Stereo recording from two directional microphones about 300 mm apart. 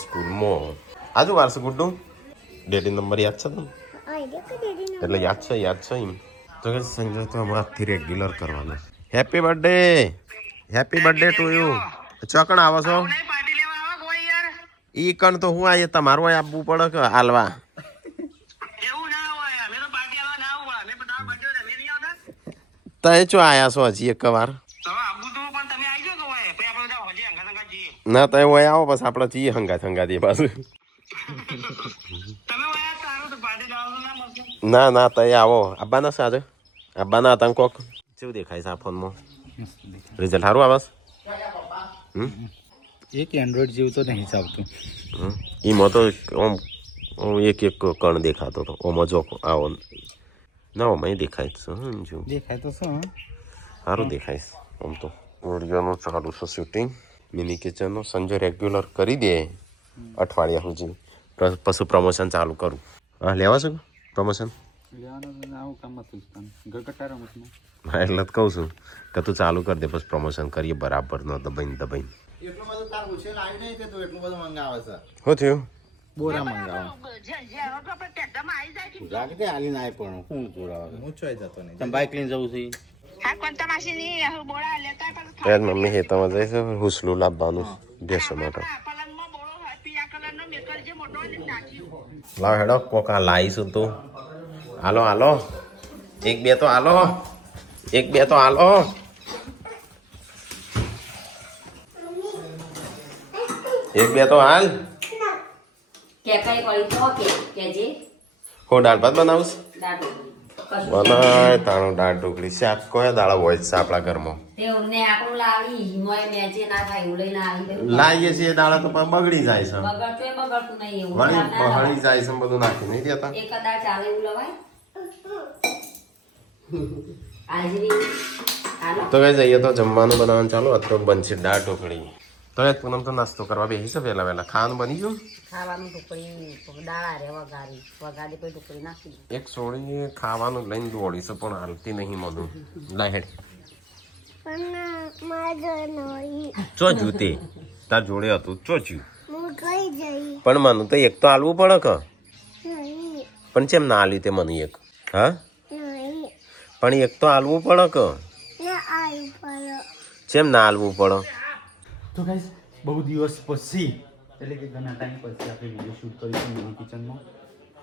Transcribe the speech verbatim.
સ્કૂલમાં આજુ મારશે ગુડ્ડુ ડેડી નંબર યાદ છે તને એટલે યાદ છે યાદ છે એમ તો કે સંજય તો હમણાંથી રેગ્યુલર કરવાનો happy birthday happy birthday to you ચોકણ આવો છો ઈ કણ તો હું આ તમારું અહીં આપવું પડે કે હાલવા તય ચો આયા છો હજી એક વાર ના તય હોય આવો બસ આપણે જઈએ હંગાત હંગાત એ પાછું ના ના તય આવો આબાના છે આજે આબાના હતા કોક કેવું દેખાય છે આ ફોનમાં રિઝલ્ટ સારું આવે હમ એક એન્ડ્રોઈડ જેવું તો નહીં ચાલતું એમાં તો આમ એક એક કણ દેખાતો હતો ઓમાં જો આવો ના ઓમાં દેખાય છે જો દેખાય તો શું સારું દેખાય આમ તો ઓડિયોનું ચાલુ છે શૂટિંગ મિની કિચનનું સંજય રેગ્યુલર કરી દે અઠવાડિયા સુધી પછી પ્રમોશન ચાલુ કરું હા લેવા છે પ્રમોશન હા એટલે જ કહું છું કે તું ચાલુ કરી દે પછી પ્રમોશન કરીએ બરાબર નો દબાઈને દબાઈને શું થયું બોરા મંગાવો રાખજે હાલી નાય પણ હું જોડાવા હું ચોય જતો નહીં તમે બાઈક લઈને જવું છે હા કોંતા માસીની બોરા લેતા પણ મમ્મી હેતામાં જાય છે હુસલું લાવવાનું દેશો માટે લાવ હેડો કોકા લાવીશું તું હાલો હાલો એક બે તો હાલો એક બે તો હાલો એક બે તો હાલ કે કઈ કોળી તો કે કેજે હો દાળ ભાત બનાવસ દાળ બનાય તાણો દાળ ઢોકળી શાક કોઈ દાળ હોય છે આપણા ઘરમાં તે અમને આપણું લાવી મોય મેચે ના થાય ઉલઈ ના આવી લાવીએ છીએ દાળ તો બગડી જાય છે બગડતો એ બગડતું નહીં એવું વળી બગડી જાય છે બધું નાખી નહીં દેતા એક દાળ ચાલે એવું લવાય આજરી હાલો તો ગાઈસ જઈએ તો જમવાનું બનાવવાનું ચાલુ અત્યારે બનશે દાળ ઢોકળી તો એક પૂનમ તો નાસ્તો કરવા બેસી છે વહેલા વહેલા ખાવાનું બની ગયું ખાવાનું ઢોકળી દાળા રે વઘારી વઘારી કોઈ ઢોકળી નાખી એક સોળી ખાવાનું લઈને દોડી છે પણ હાલતી નહીં મધું લાહેડ ચો જૂતે તાર જોડે હતું ચોચ્યું પણ મને તો એક તો હાલવું પડે કે પણ ચેમ ના હાલ્યું તે મને એક હા પણ એક તો હાલવું પડે કે ચેમ ના હાલવું પડે તો ગાઈસ બહુ દિવસ પછી એટલે કે ઘણા ટાઈમ પછી આપણે વિડીયો શૂટ કરીશું મિની કિચનમાં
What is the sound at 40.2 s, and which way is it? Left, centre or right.
Speech, centre.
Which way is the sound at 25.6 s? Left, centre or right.
Centre.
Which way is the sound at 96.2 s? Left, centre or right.
Centre.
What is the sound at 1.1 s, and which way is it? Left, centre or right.
Speech, centre.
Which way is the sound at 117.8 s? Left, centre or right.
Centre.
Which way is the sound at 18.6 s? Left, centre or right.
Centre.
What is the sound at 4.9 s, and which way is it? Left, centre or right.
A man's voice, centre.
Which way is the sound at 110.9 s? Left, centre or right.
Centre.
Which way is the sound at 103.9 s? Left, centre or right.
Centre.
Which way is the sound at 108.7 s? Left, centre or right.
Centre.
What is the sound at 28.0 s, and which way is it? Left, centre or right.
Speech, centre.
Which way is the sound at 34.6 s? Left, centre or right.
Centre.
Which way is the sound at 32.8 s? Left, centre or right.
Centre.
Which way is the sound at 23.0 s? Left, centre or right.
Centre.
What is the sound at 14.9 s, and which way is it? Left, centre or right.
A man's voice, centre.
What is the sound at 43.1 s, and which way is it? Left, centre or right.
Speech, left.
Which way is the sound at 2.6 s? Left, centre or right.
Left.